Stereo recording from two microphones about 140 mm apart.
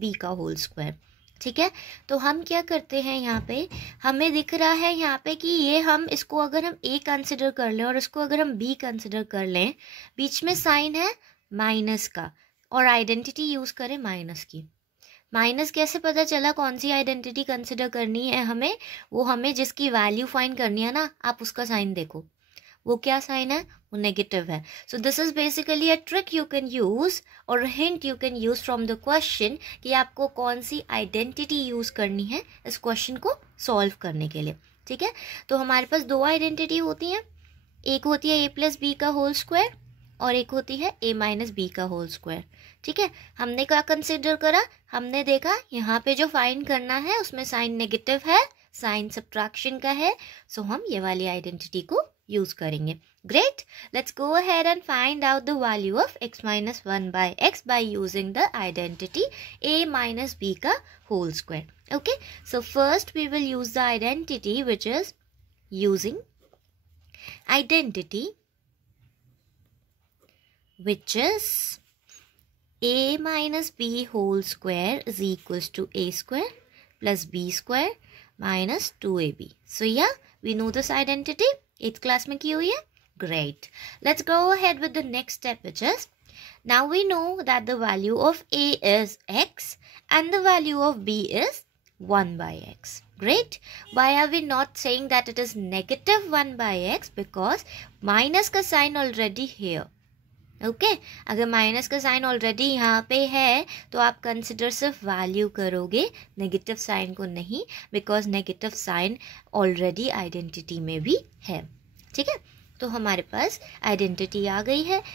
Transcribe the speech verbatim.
B का whole square. ठीक है, तो हम क्या करते हैं, यहाँ पे हमें दिख रहा है यहाँ पे कि ये हम इसको अगर हम ए कंसिडर कर लें और इसको अगर हम बी कंसिडर कर लें, बीच में साइन है माइनस का और आइडेंटिटी यूज़ करें माइनस की। माइनस कैसे पता चला कौन सी आइडेंटिटी कंसिडर करनी है हमें, वो हमें जिसकी वैल्यू फाइंड करनी है ना, आप उसका साइन देखो, वो क्या साइन है, वो नेगेटिव है। So this is basically a trick you can use और hint you can use from the question कि आपको कौन सी आइडेंटिटी यूज़ करनी है इस क्वेश्चन को सॉल्व करने के लिए। ठीक है, तो हमारे पास दो आइडेंटिटी होती हैं, एक होती है ए प्लस बी का होल स्क्वायर और एक होती है ए माइनस बी का होल स्क्वायर। ठीक है, हमने क्या कंसिडर करा, हमने देखा यहाँ पे जो फाइंड करना है उसमें साइन नेगेटिव है, साइन सब्ट्रैक्शन का है, सो हम ये वाली आइडेंटिटी को यूज करेंगे। Great, let's go ahead and find out the value of x minus one by x by using the identity a minus b का whole square. Okay, so first we will use the identity which is using identity which is a minus b whole square is equals to a square plus b square minus two a b. So yeah, we know this identity. eighth class में की हुई है. Great. Let's go ahead with the next step, which is now we know that the value of a is x and the value of b is one by x. Great. Why are we not saying that it is negative one by x? Because minus का sign already here. Okay okay? अगर minus का sign already यहाँ पे है तो आप consider सिर्फ value करोगे, नेगेटिव साइन को नहीं, because negative sign already identity में भी है। ठीक है, तो हमारे पास आइडेंटिटी आ गई है।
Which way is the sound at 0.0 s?
25° right (ahead or behind).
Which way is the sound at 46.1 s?
25° right (ahead or behind).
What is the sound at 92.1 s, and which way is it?
A woman's voice, 25° right (ahead or behind).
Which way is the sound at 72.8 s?
30° right (ahead or behind).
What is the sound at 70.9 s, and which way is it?
Speech, 30° right (ahead or behind).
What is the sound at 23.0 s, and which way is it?
A woman's voice, 25° right (ahead or behind).